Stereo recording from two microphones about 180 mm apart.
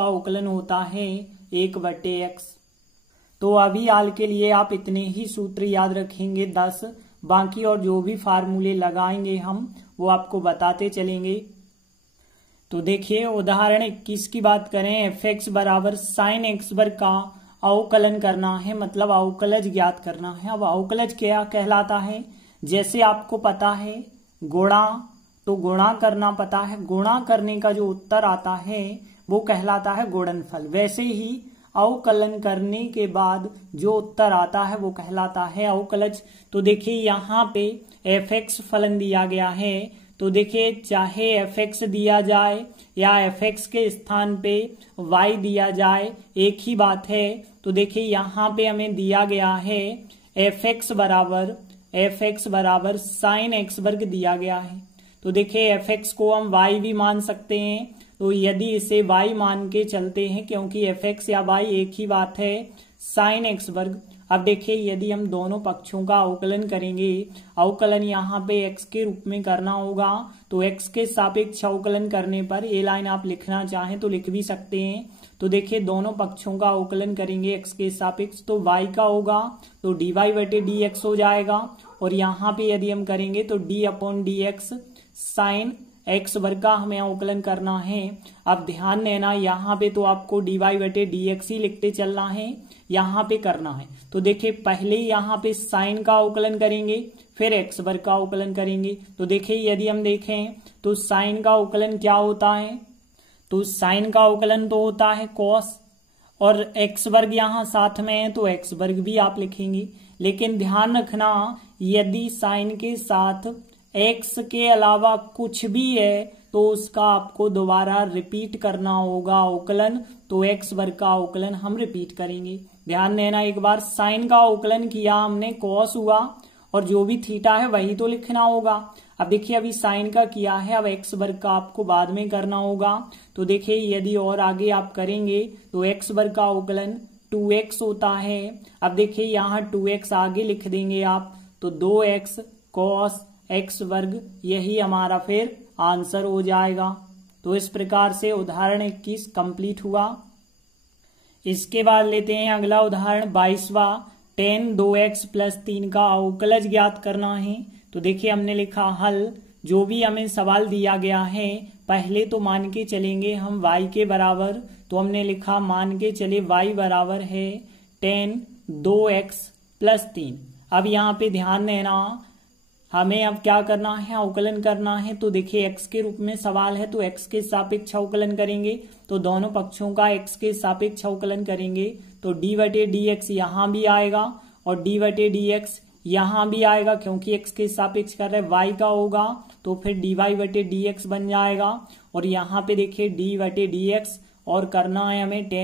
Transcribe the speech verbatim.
अवकलन होता है एक बटे एक्स। तो अभी हाल के लिए आप इतने ही सूत्र याद रखेंगे दस, बाकी और जो भी फार्मूले लगाएंगे हम वो आपको बताते चलेंगे। तो देखिए उदाहरण इक्कीस की बात करें, एफ एक्स बराबर साइन एक्स वर्ग का अवकलन करना है, मतलब अवकलज ज्ञात करना है। अब अवकलज क्या कहलाता है, जैसे आपको पता है गुणा, तो गुणा करना पता है, गुणा करने का जो उत्तर आता है वो कहलाता है गुणनफल। वैसे ही अवकलन करने के बाद जो उत्तर आता है वो कहलाता है अवकलज। तो देखिए यहाँ पे एफ एक्स फलन दिया गया है, तो देखिए चाहे एफ एक्स दिया जाए या एफ एक्स के स्थान पे वाई दिया जाए एक ही बात है। तो देखिए यहाँ पे हमें दिया गया है एफ एक्स बराबर एफ एक्स बराबर साइन एक्स वर्ग दिया गया है। तो देखिए एफ एक्स को हम वाई भी मान सकते हैं, तो यदि इसे y मान के चलते हैं क्योंकि एफ एक्स या y एक ही बात है, साइन एक्स वर्ग। अब देखिए यदि हम दोनों पक्षों का अवकलन करेंगे, अवकलन यहाँ पे x के रूप में करना होगा, तो x के सापेक्ष अवकलन करने पर ये लाइन आप लिखना चाहें तो लिख भी सकते हैं। तो देखिए दोनों पक्षों का अवकलन करेंगे x के सापेक्ष, तो y का होगा तो dy बटे डी एक्स हो जाएगा, और यहाँ पे यदि हम करेंगे तो d upon D x sine x वर्ग का हमें अवकलन करना है। अब ध्यान देना यहाँ पे तो आपको डी वाई बटे डी एक्स ही लिखते चलना है, यहाँ पे करना है। तो देखिए पहले यहाँ पे साइन का अवकलन करेंगे फिर एक्स वर्ग का अवकलन करेंगे। तो देखिए यदि हम देखें तो साइन का अवकलन क्या होता है, तो साइन का अवकलन तो होता है कॉस, और एक्स वर्ग यहाँ साथ में है तो एक्स वर्ग भी आप लिखेंगे। लेकिन ध्यान रखना यदि साइन के साथ एक्स के अलावा कुछ भी है तो उसका आपको दोबारा रिपीट करना होगा अवकलन, तो एक्स वर्ग का अवकलन हम रिपीट करेंगे। ध्यान देना एक बार, साइन का अवकलन किया हमने कॉस हुआ, और जो भी थीटा है वही तो लिखना होगा। अब देखिए अभी साइन का किया है, अब एक्स वर्ग का आपको बाद में करना होगा। तो देखिए यदि और आगे आप करेंगे तो एक्स वर्ग का अवकलन टू एक्स होता है। अब देखिए यहाँ टू एक्स आगे लिख देंगे आप, तो दो एक्स कॉस एक्स वर्ग, यही हमारा फिर आंसर हो जाएगा। तो इस प्रकार से उदाहरण इक्कीस कंप्लीट हुआ। इसके बाद लेते हैं अगला उदाहरण बाईसवा, टेन दो एक्स प्लस तीन का अवकलज ज्ञात करना है। तो देखिए हमने लिखा हल, जो भी हमें सवाल दिया गया है पहले तो मान के चलेंगे हम y के बराबर, तो हमने लिखा मान के चले y बराबर है टेन दो एक्स प्लस तीन। अब यहाँ पे ध्यान देना हमें अब क्या करना है, अवकलन करना है। तो देखिए x के रूप में सवाल है तो x के सापेक्ष अवकलन करेंगे, तो दोनों पक्षों का x के सापेक्ष अवकलन करेंगे, तो d बटे डी एक्स यहाँ भी आएगा और d बटे डी एक्स यहाँ भी आएगा, क्योंकि x के सापेक्ष कर रहे y का होगा तो फिर dy बटे डी एक्स बन जाएगा। और यहाँ पे देखिए d बटे डी एक्स और करना है हमें टेन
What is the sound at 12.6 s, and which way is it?
Speech, 30° right (ahead or behind).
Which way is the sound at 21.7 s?
25° right (ahead or behind).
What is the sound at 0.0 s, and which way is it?
Speech, 25° right (ahead or behind).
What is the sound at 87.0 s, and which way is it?
Speech, 25° right (ahead or behind).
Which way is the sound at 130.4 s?
25° right (ahead or behind).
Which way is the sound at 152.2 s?
30° right (ahead or behind).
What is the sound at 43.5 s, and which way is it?
A woman's voice, 35° right (ahead or behind).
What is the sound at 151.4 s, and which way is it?
Speech, 30° right (ahead or behind).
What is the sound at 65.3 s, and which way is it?
Speech, 30° right (ahead or behind).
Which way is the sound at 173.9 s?
30° right (ahead or behind).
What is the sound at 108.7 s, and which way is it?
Speech, 30° right (ahead or behind).